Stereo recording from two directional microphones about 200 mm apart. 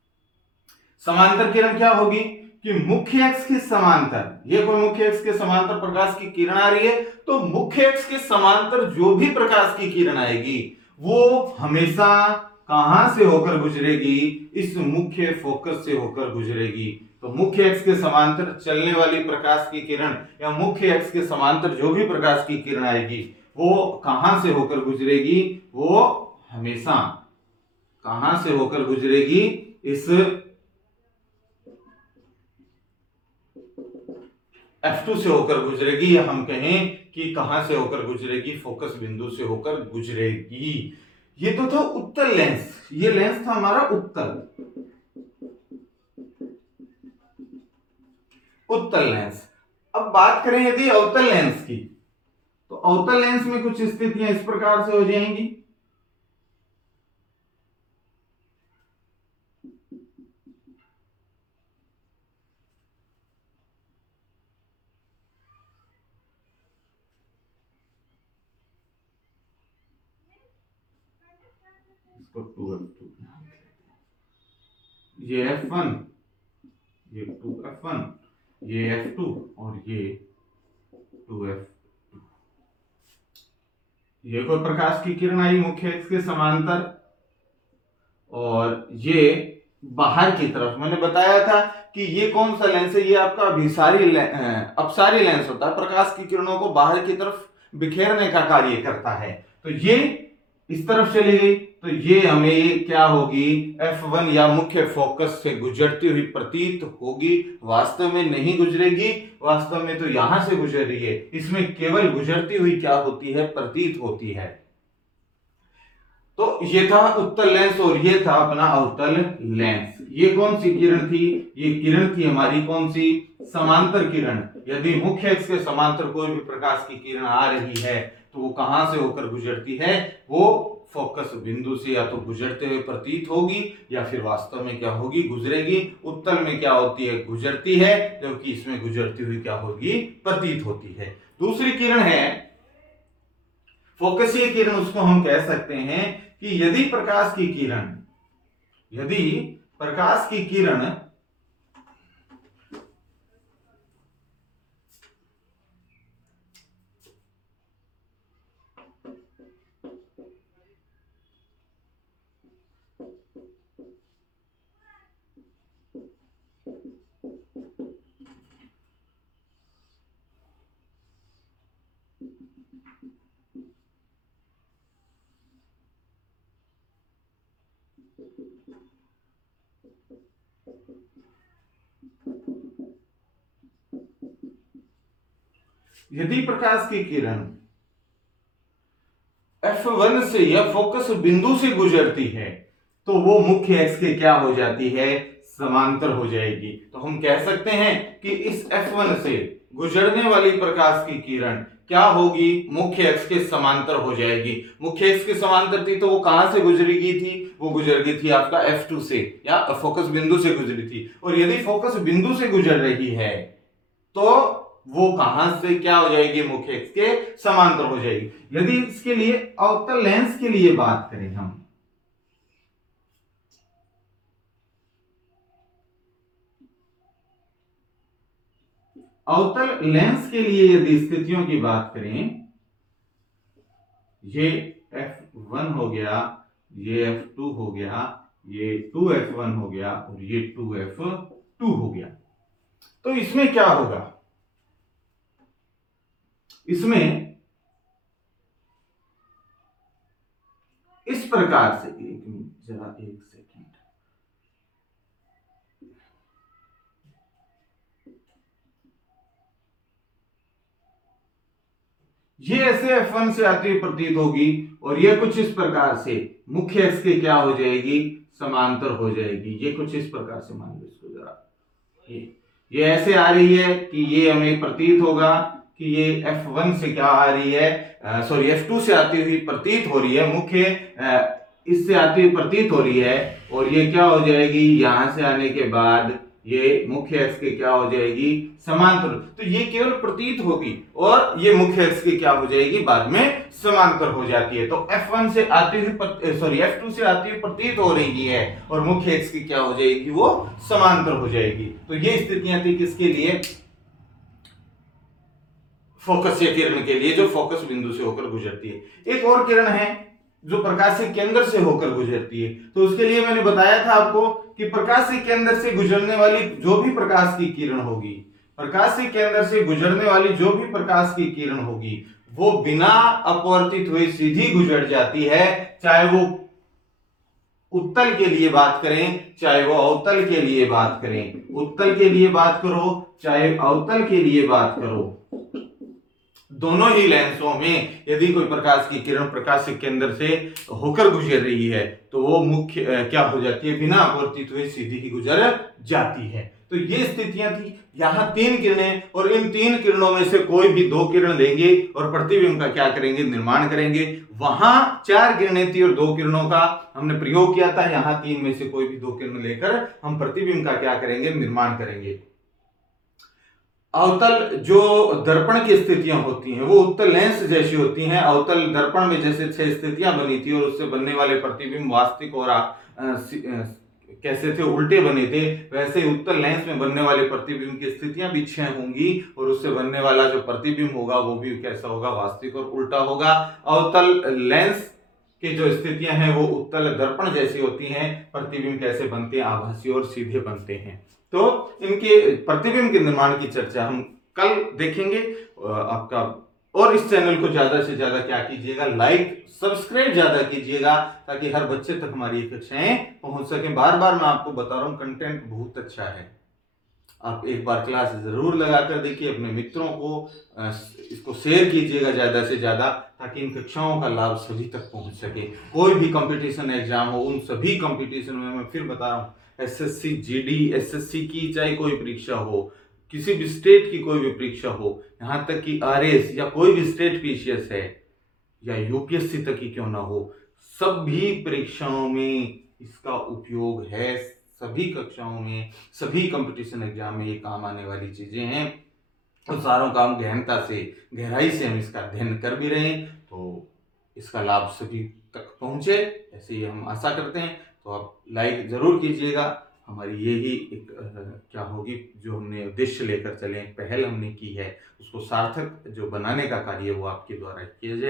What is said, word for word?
समांतर किरण क्या होगी कि मुख्य अक्ष के समांतर, ये कोई मुख्य अक्ष के समांतर प्रकाश की किरण आ रही है तो मुख्य अक्ष के समांतर जो भी प्रकाश की किरण आएगी वो हमेशा कहां से होकर गुजरेगी, इस मुख्य फोकस से होकर गुजरेगी। तो मुख्य अक्ष के समांतर चलने वाली प्रकाश की किरण या मुख्य अक्ष के समांतर जो भी प्रकाश की किरण आएगी वो कहां से होकर गुजरेगी, वो हमेशा कहां से होकर गुजरेगी, इस एफ टू से होकर गुजरेगी, या हम कहें कि कहां से होकर गुजरेगी, फोकस बिंदु से होकर गुजरेगी। ये तो था उत्तल लेंस, ये लेंस था हमारा उत्तल उत्तल लेंस। अब बात करें यदि अवतल लेंस की, तो अवतल लेंस में कुछ स्थितियां इस प्रकार से हो जाएंगी। इसको टू एफ टू, ये एफ वन, ये टू एफ वन, ये एफ टू और ये टू एफ टू। ये कोई प्रकाश की किरण आई मुख्य अक्ष के समांतर, और ये बाहर की तरफ, मैंने बताया था कि ये कौन सा लेंस है, ये आपका अभिसारी अपसारी लेंस होता है, प्रकाश की किरणों को बाहर की तरफ बिखेरने का कार्य करता है। तो ये इस तरफ चली गई तो ये हमें क्या होगी, एफ वन या मुख्य फोकस से गुजरती हुई प्रतीत होगी, वास्तव में नहीं गुजरेगी, वास्तव में तो यहां से गुजर रही है, इसमें केवल गुजरती हुई क्या होती है, प्रतीत होती है। तो ये था उत्तल लेंस और ये था अपना अवतल लेंस। ये कौन सी किरण थी, ये किरण थी हमारी कौन सी, समांतर किरण। यदि मुख्य अक्ष के समांतर कोई भी प्रकाश की किरण आ रही है तो वो कहां से होकर गुजरती है, वो फोकस बिंदु से या तो गुजरते हुए प्रतीत होगी या फिर वास्तव में क्या होगी, गुजरेगी। उत्तल में क्या होती है, गुजरती है, जबकि इसमें गुजरती हुई क्या होगी, प्रतीत होती है। दूसरी किरण है फोकसीय किरण, उसको हम कह सकते हैं कि यदि प्रकाश की किरण यदि प्रकाश की किरण यदि प्रकाश की किरण एफ वन से या फोकस बिंदु से गुजरती है तो वो मुख्य अक्ष के क्या हो जाती है, समांतर हो जाएगी। तो हम कह सकते हैं कि इस एफ वन से गुजरने वाली प्रकाश की किरण क्या होगी, मुख्य अक्ष के समांतर हो जाएगी। मुख्य अक्ष के समांतर थी तो वो कहां से गुजरेगी थी, वो गुजर गई थी आपका एफ टू से या फोकस बिंदु से गुजरी थी। और यदि फोकस बिंदु से गुजर रही है तो वो कहां से क्या हो जाएगी, मुख्य अक्ष के समांतर हो जाएगी। यदि इसके लिए अवतल लेंस के लिए बात करें हम, अवतल लेंस के लिए यदि स्थितियों की बात करें, ये एफ वन हो गया, ये एफ टू हो गया, ये टू एफ वन हो गया और ये टू एफ टू हो गया। तो इसमें क्या होगा, इसमें इस प्रकार से, एक मिनट जरा एक सेकंड, ये ऐसे एफ वन से आती हुई प्रतीत होगी और ये कुछ इस प्रकार से मुख्य एक्स के क्या हो जाएगी, समांतर हो जाएगी। ये कुछ इस प्रकार से, मान लो इसको जरा, ये ये ऐसे आ रही है कि ये हमें प्रतीत होगा कि ये एफ वन से क्या आ रही है, सॉरी एफ टू से आती हुई प्रतीत हो रही है, मुख्य इससे आती हुई प्रतीत हो रही है, और ये क्या हो जाएगी, यहां से आने के बाद ये मुख्य एक्स के क्या हो जाएगी, समांतर। तो ये केवल प्रतीत होगी और ये मुख्य एक्स की क्या हो जाएगी, बाद में समांतर हो जाती है। तो एफ वन से आती हुई, सॉरी एफ टू से आती हुई प्रतीत हो रही है और मुख्य एक्स की क्या हो जाएगी, वो समांतर हो जाएगी। तो ये स्थितियां थी किसके लिए, फोकस या किरण के लिए, जो फोकस बिंदु से होकर गुजरती है। एक और किरण है जो प्रकाश के केंद्र से होकर गुजरती है। तो उसके लिए मैंने बताया था आपको कि प्रकाश के केंद्र से गुजरने वाली जो भी प्रकाश की किरण होगी, प्रकाश के केंद्र से गुजरने वाली जो भी प्रकाश की किरण होगी, वो बिना अपवर्तित हुए सीधी गुजर जाती है, चाहे वो उत्तल के लिए बात करें, चाहे वो अवतल के लिए बात करें। उत्तल के लिए बात करो, चाहे अवतल के लिए बात करो, दोनों ही लेंसों में यदि कोई प्रकाश की किरण प्रकाश के केंद्र से होकर गुजर रही है तो वो मुख्य क्या हो जाती है, बिना अपवर्तित हुए सीधी ही गुजर जाती है। तो ये स्थितियां थी। यहाँ तीन किरणें, और इन तीन किरणों में से कोई भी दो किरण लेंगे और प्रतिबिंब का क्या करेंगे, निर्माण करेंगे। वहां चार किरणें थी और दो किरणों का हमने प्रयोग किया था, यहाँ तीन में से कोई भी दो किरण लेकर हम प्रतिबिंब का क्या करेंगे, निर्माण करेंगे। अवतल जो दर्पण की स्थितियां होती हैं वो उत्तल लेंस जैसी होती हैं। अवतल दर्पण में जैसे छह स्थितियां बनी थी और उससे बनने वाले प्रतिबिंब वास्तविक और आ, आ, आ, कैसे थे, उल्टे बने थे, वैसे उत्तल लेंस में बनने वाले प्रतिबिंब की स्थितियां भी छह होंगी और उससे बनने वाला जो प्रतिबिंब होगा वो भी कैसा होगा, वास्तविक और उल्टा होगा। अवतल लेंस की जो स्थितियां हैं वो उत्तल दर्पण जैसी होती हैं, प्रतिबिंब कैसे बनते हैं, आभासी और सीधे बनते हैं। तो इनके प्रतिबिंब के निर्माण की चर्चा हम कल देखेंगे आपका। और इस चैनल को ज्यादा से ज्यादा क्या कीजिएगा, लाइक सब्सक्राइब ज्यादा कीजिएगा, ताकि हर बच्चे तक हमारी कक्षाएं पहुंच सके। बार बार मैं आपको बता रहा हूं, कंटेंट बहुत अच्छा है, आप एक बार क्लास जरूर लगा कर देखिए, अपने मित्रों को इसको शेयर कीजिएगा ज्यादा से ज्यादा, ताकि इन कक्षाओं का लाभ सभी तक पहुंच सके। कोई भी कंपटीशन एग्जाम हो, उन सभी कंपटीशन में मैं फिर बता रहा हूँ, एसएससी, जीडी, एसएससी की चाहे कोई परीक्षा हो, किसी भी स्टेट की कोई भी परीक्षा हो, यहाँ तक कि आरएस या कोई भी स्टेट पीसीएस है या यूपीएससी तक की क्यों ना हो, सभी परीक्षाओं में इसका उपयोग है। सभी कक्षाओं में, सभी कंपटीशन एग्जाम में ये काम आने वाली चीजें हैं और सारों काम गहनता से, गहराई से हम इसका अध्ययन कर भी रहे हैं, तो इसका लाभ सभी तक पहुंचे, ऐसे ही हम आशा करते हैं। तो आप लाइक जरूर कीजिएगा। हमारी यही एक क्या होगी, जो हमने उद्देश्य लेकर चले, पहल हमने की है, उसको सार्थक जो बनाने का कार्य है वो आपके द्वारा किया जाए।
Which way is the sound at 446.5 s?
20° left (ahead or behind).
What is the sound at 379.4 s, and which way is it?
A man's voice, 15° right (ahead or behind).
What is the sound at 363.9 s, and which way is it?
A man's voice, 15° right (ahead or behind).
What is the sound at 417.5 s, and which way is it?
A man's voice, 20° left (ahead or behind).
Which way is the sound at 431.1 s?
5° left (ahead or behind).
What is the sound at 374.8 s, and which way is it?
A man's voice, 10° right (ahead or behind).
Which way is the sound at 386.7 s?
15° right (ahead or behind).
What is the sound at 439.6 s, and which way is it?
Speech, 20° left (ahead or behind).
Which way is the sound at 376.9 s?
10° right (ahead or behind).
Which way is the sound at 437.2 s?
20° left (ahead or behind).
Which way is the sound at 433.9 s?
20° left (ahead or behind).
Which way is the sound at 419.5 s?
10° left (ahead or behind).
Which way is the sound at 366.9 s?
15° right (ahead or behind).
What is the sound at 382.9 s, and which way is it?
A man's voice, 5° right (ahead or behind).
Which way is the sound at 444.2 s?
20° left (ahead or behind).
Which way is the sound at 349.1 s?
25° left (ahead or behind).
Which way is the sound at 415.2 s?
20° left (ahead or behind).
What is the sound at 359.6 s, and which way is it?
A man's voice, 15° right (ahead or behind).